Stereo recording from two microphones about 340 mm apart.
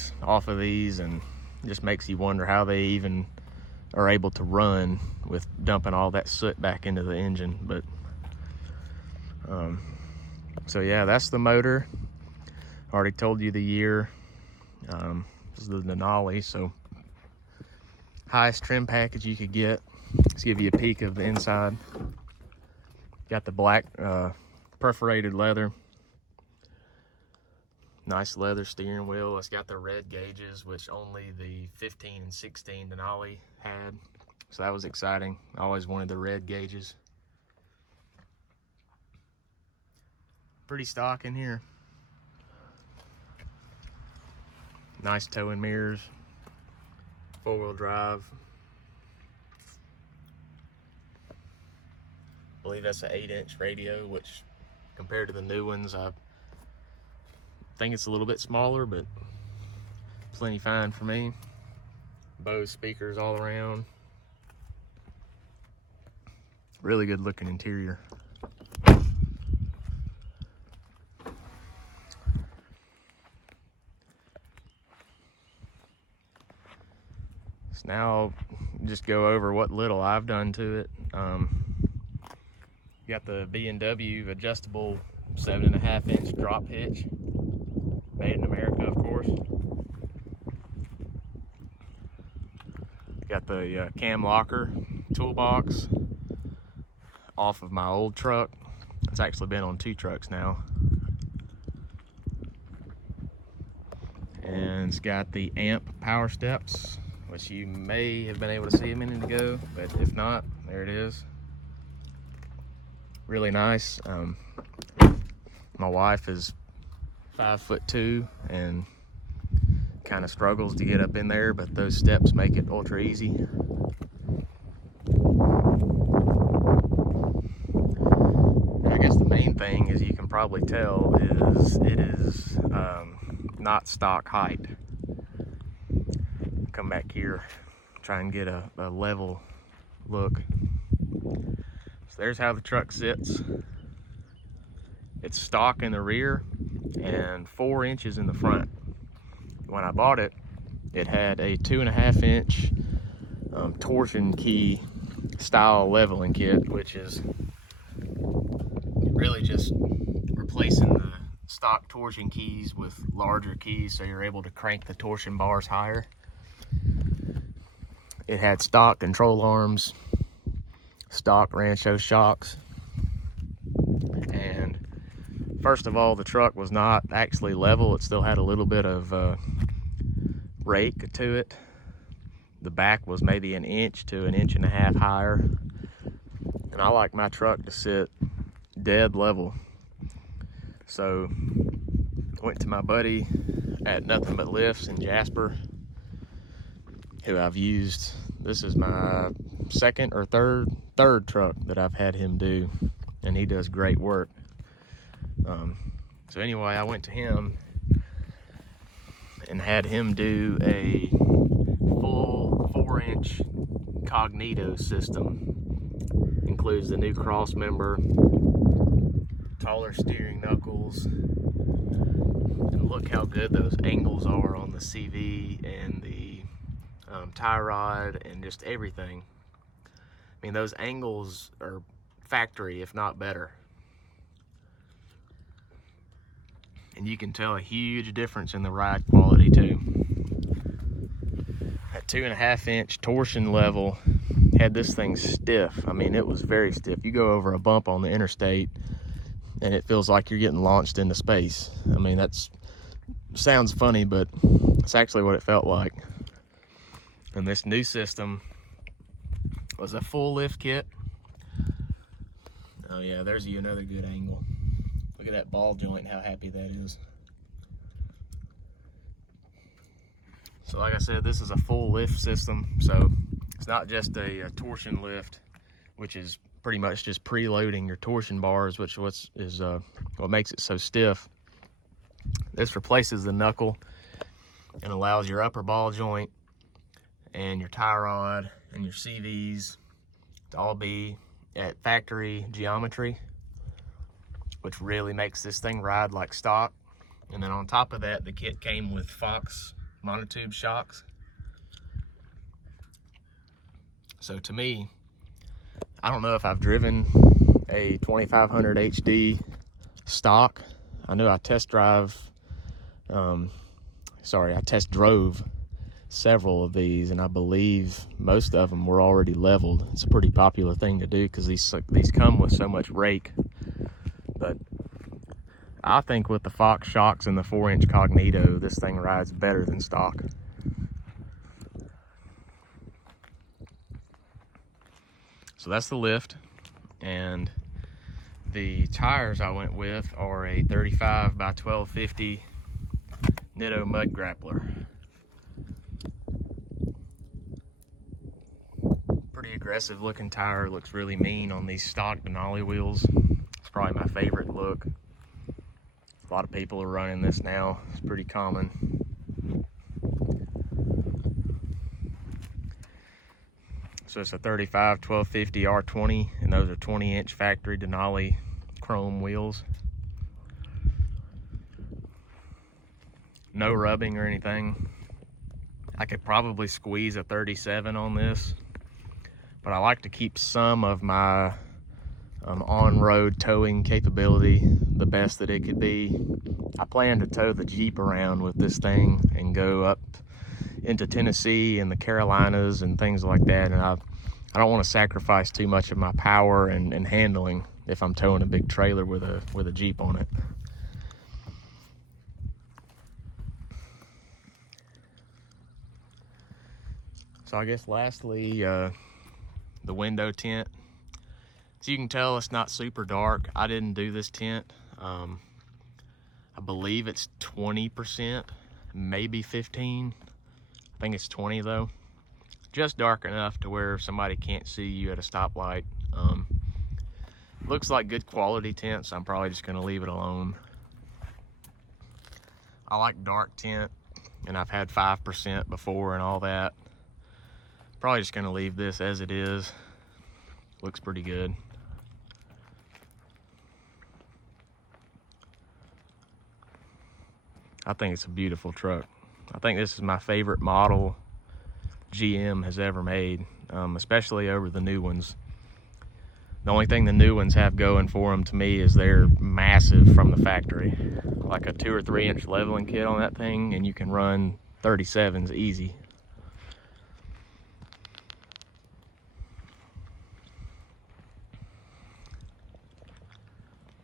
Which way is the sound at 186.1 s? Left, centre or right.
Left.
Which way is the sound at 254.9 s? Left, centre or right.
Centre.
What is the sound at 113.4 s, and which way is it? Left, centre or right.
Door, centre.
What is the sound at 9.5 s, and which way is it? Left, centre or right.
Speech, centre.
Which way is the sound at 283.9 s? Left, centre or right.
Centre.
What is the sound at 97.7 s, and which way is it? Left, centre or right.
Speech, centre.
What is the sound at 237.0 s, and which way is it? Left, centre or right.
Speech, centre.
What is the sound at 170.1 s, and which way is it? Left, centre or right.
Heart sounds, centre.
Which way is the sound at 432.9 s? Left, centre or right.
Centre.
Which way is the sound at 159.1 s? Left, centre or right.
Centre.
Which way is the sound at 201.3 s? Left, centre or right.
Left.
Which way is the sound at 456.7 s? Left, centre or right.
Centre.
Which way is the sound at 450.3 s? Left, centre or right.
Centre.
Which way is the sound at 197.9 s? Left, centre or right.
Centre.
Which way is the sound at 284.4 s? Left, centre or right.
Centre.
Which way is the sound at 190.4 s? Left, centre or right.
Centre.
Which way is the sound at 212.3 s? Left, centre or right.
Centre.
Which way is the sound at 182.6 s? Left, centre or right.
Centre.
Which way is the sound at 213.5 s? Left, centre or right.
Centre.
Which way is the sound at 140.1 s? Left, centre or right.
Centre.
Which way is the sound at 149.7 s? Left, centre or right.
Centre.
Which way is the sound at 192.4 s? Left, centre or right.
Centre.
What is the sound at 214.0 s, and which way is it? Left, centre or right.
Speech, centre.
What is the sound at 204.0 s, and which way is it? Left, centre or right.
Speech, left.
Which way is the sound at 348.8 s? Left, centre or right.
Centre.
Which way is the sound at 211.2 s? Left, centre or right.
Left.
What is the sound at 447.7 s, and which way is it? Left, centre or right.
Speech, centre.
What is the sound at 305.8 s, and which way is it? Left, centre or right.
Speech, centre.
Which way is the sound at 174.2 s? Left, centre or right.
Centre.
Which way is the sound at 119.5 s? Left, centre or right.
Centre.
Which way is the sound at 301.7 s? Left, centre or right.
Centre.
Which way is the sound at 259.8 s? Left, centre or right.
Centre.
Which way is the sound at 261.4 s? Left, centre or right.
Centre.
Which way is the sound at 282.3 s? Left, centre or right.
Centre.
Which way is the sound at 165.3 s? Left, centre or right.
Right.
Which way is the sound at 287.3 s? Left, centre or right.
Centre.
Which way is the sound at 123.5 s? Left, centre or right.
Left.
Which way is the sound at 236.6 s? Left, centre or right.
Centre.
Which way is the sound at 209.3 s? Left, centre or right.
Centre.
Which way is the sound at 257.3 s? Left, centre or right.
Centre.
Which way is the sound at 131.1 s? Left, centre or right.
Centre.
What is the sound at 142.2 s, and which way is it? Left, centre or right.
Speech, centre.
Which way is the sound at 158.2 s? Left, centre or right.
Centre.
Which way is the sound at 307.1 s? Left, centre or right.
Centre.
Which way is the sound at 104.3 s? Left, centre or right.
Centre.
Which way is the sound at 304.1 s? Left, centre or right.
Centre.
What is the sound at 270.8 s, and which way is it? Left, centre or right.
Speech, centre.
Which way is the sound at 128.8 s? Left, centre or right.
Centre.